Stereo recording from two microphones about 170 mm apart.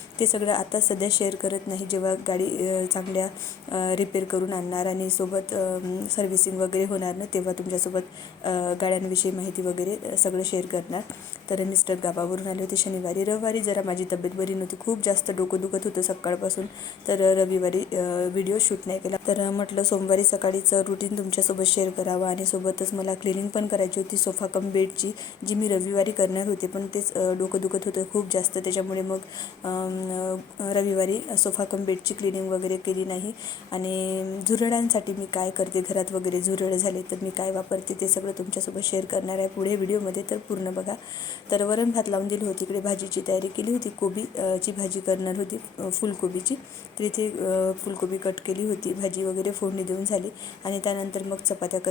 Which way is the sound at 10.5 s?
30° left (ahead or behind).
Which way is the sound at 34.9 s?
35° left (ahead or behind).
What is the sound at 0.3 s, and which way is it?
A woman's voice, 25° left (ahead or behind).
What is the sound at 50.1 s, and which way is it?
Speech, 25° left (ahead or behind).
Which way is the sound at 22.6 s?
20° left (ahead or behind).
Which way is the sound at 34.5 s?
15° left (ahead or behind).